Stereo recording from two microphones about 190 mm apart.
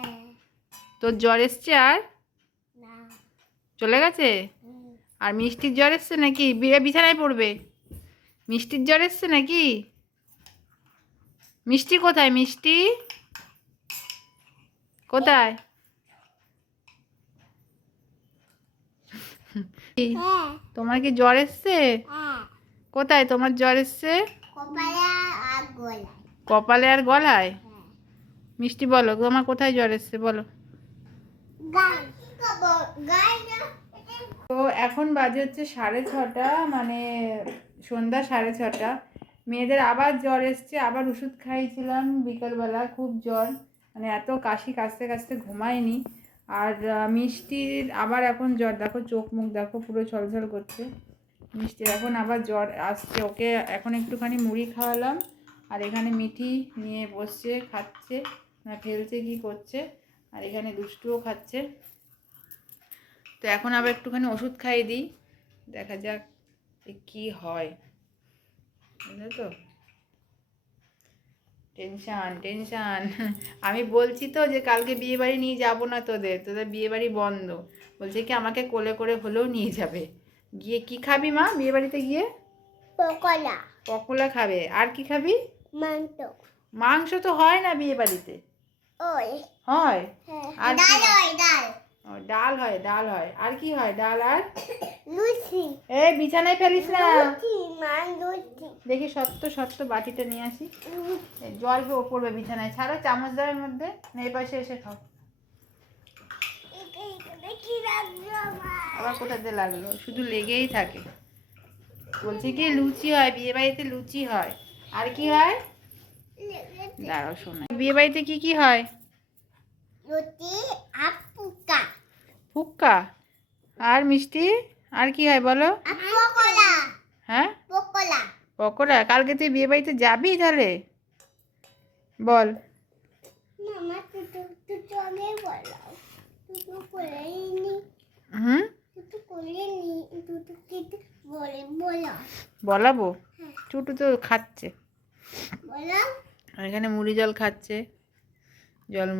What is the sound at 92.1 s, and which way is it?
A woman's voice, 15° left (ahead or behind).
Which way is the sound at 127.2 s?
5° right (ahead or behind).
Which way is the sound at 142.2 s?
10° right (ahead or behind).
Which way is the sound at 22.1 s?
25° right (ahead or behind).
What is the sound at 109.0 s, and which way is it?
Speech, 15° right (ahead or behind).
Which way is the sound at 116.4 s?
35° right (ahead or behind).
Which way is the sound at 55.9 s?
20° left (ahead or behind).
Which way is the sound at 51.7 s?
5° right (ahead or behind).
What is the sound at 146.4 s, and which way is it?
Speech, 5° right (ahead or behind).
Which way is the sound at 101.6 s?
15° right (ahead or behind).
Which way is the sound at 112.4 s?
10° right (ahead or behind).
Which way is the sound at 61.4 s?
Centre (ahead or behind).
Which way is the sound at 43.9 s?
10° right (ahead or behind).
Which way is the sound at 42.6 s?
15° right (ahead or behind).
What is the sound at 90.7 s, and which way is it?
A child's voice, 60° right (ahead or behind).